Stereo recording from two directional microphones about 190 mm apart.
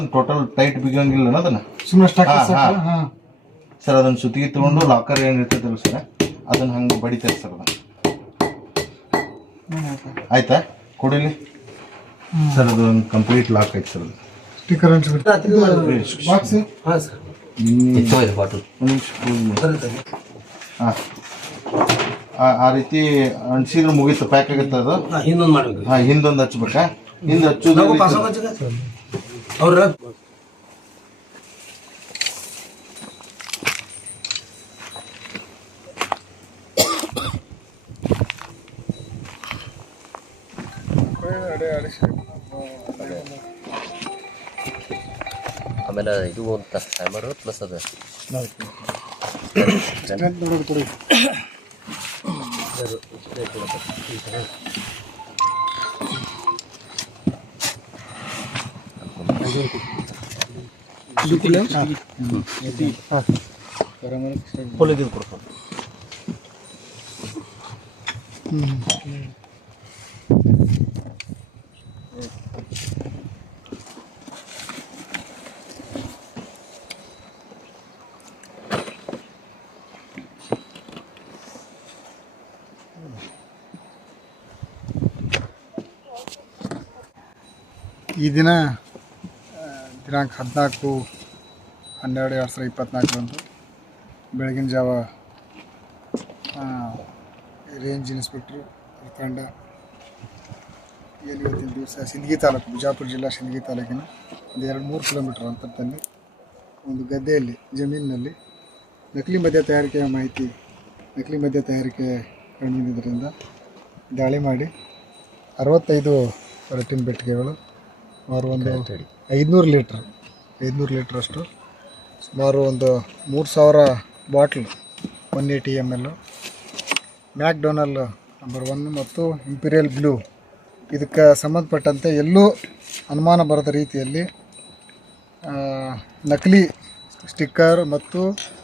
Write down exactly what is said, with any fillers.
total tight ಬಿಗಂಗಿಲ್ಲ ಅದನ್ನ ಸುಮ್ಮನೆ stock ಹಾ ಸರ್ ಅದನ್ನ ಸುತ್ತಿಗೆ ತಗೊಂಡು ಲಾಕರ್ ಏನಿರ್ತದಲ್ಲ ಸರ್ ಅದನ್ನ ಹಂಗೆ ಬಡಿತಾರೆ ಸರ್ ಅದನ್ನ ಆಯ್ತಾ ಕೊಡಿಲಿ ಸರ್ ಅದು ಒಂದು ಕಂಪ್ಲೀಟ್ ಲಾಕ್ ಐತೆ ಸರ್ ಅದು ಸ್ಟಿಕ್ಕರ್ ಅಂಟಿಸ್ಬಿಟ್ಟು ಬಾಕ್ಸ್ ಹಾಂ ಸರ್ ಇತ್ತು ಇದೆ ಬಾಟಲ್ ಹಾಂ ಆ ರೀತಿ ಅಂಟಿಸಿದ್ರೆ ಮುಗೀತು ಪ್ಯಾಕ್ ಆಗುತ್ತೆ ಅದು ಹಿಂದೊಂದು ಮಾಡಬೇಕು ಹಾಂ ಹಿಂದೊಂದು ಹಚ್ಬೇಕಾ ಹಿಂದೆ ಹಚ್ಚೋದು ಅವ್ರ ಆಮೇಲೆ ಇದು ಒಂದು ಟೈಮರ್ ಪ್ಲಸ್ ಅದ ಪೊಲಿದು ಕೊಡ್ತಾರೆ ಈ ದಿನ ದಿನಾಂಕ ಹದಿನಾಲ್ಕು ಹನ್ನೆರಡು ಎರಡು ಸಾವಿರದ ಇಪ್ಪತ್ತ್ನಾಲ್ಕರಂದು ಬೆಳಗಿನ ಜಾವ ರೇಂಜ್ ಇನ್ಸ್ಪೆಕ್ಟ್ರು ತಂಡ ಏನು ಇವತ್ತಿನ ದಿವಸ ಸಿಂದಗಿ ತಾಲೂಕು ಬಿಜಾಪುರ ಜಿಲ್ಲಾ ಸಿಂದಗಿ ತಾಲೂಕಿನ ಒಂದು ಎರಡು ಮೂರು ಕಿಲೋಮೀಟರ್ ಅಂತರದಲ್ಲಿ ಒಂದು ಗದ್ದೆಯಲ್ಲಿ ಜಮೀನಿನಲ್ಲಿ ನಕಲಿ ಮದ್ಯ ತಯಾರಿಕೆಯ ಮಾಹಿತಿ ನಕಲಿ ಮದ್ಯ ತಯಾರಿಕೆ ಕಂಡುಬಂದಿದ್ದರಿಂದ ದಾಳಿ ಮಾಡಿ ಅರವತ್ತೈದು ರಟ್ಟಿನ ಬೆಟ್ಟಿಗೆಗಳು ಸುಮಾರು ಒಂದು ಐದುನೂರು ಲೀಟ್ರ್ ಐದುನೂರು ಲೀಟ್ರಷ್ಟು ಸುಮಾರು ಒಂದು ಮೂರು ಸಾವಿರ bottle one eighty M L ಮ್ಯಾಕ್ಡೊನಾಲ್ number one ಮತ್ತು ಇಂಪೀರಿಯಲ್ ಬ್ಲೂ ಇದಕ್ಕೆ ಸಂಬಂಧಪಟ್ಟಂತೆ ಎಲ್ಲೂ ಅನುಮಾನ ಬರದ ರೀತಿಯಲ್ಲಿ ನಕಲಿ ಸ್ಟಿಕ್ಕರ್ ಮತ್ತು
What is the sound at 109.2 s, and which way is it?
Speech, 55° right (ahead or behind).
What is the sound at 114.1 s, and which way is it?
Speech, 40° right (ahead or behind).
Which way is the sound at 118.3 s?
35° right (ahead or behind).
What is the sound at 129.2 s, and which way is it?
Speech, centre (ahead or behind).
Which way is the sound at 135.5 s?
Centre (ahead or behind).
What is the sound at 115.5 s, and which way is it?
Speech, 25° right (ahead or behind).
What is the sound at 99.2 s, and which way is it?
Speech, 40° left (ahead or behind).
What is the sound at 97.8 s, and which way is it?
Speech, 30° left (ahead or behind).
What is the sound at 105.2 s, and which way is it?
Speech, 25° right (ahead or behind).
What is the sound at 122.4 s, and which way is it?
Speech, centre (ahead or behind).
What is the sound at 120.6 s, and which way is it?
Speech, 15° right (ahead or behind).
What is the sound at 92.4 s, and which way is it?
Speech, 5° left (ahead or behind).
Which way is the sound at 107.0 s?
50° right (ahead or behind).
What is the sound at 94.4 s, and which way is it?
Speech, 10° left (ahead or behind).